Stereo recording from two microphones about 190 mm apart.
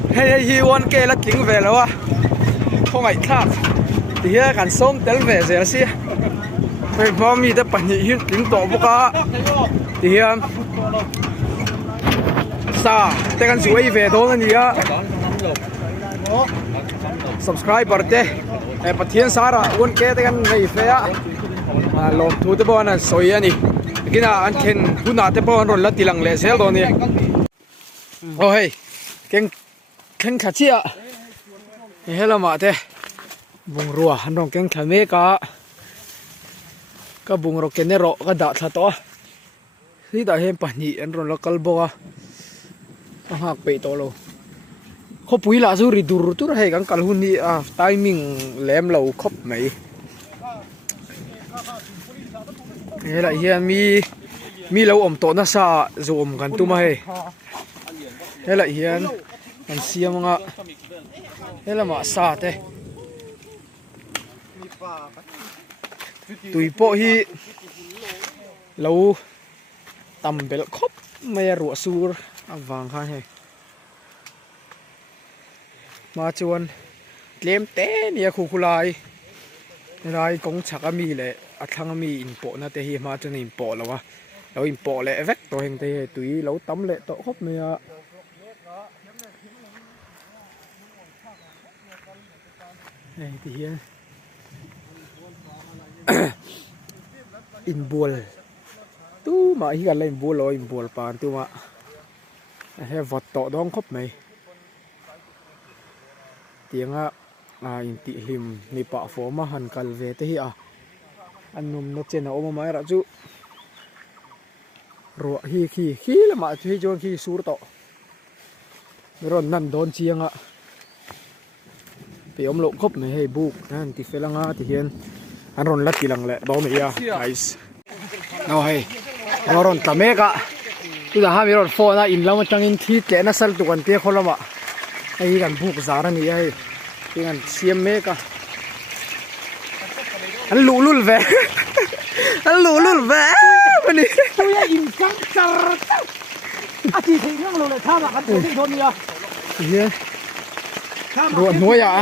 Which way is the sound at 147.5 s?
25° right (ahead or behind).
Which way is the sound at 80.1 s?
10° left (ahead or behind).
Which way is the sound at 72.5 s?
5° left (ahead or behind).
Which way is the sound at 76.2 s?
15° left (ahead or behind).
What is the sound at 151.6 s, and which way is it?
Speech, 20° left (ahead or behind).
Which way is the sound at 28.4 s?
Centre (ahead or behind).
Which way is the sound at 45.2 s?
30° left (ahead or behind).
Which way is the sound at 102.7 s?
10° left (ahead or behind).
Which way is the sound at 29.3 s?
10° left (ahead or behind).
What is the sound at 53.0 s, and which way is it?
Speech, 10° left (ahead or behind).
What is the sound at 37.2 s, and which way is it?
Speech, 30° left (ahead or behind).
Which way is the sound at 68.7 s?
30° left (ahead or behind).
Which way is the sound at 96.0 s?
10° left (ahead or behind).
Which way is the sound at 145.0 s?
40° left (ahead or behind).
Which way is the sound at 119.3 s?
15° left (ahead or behind).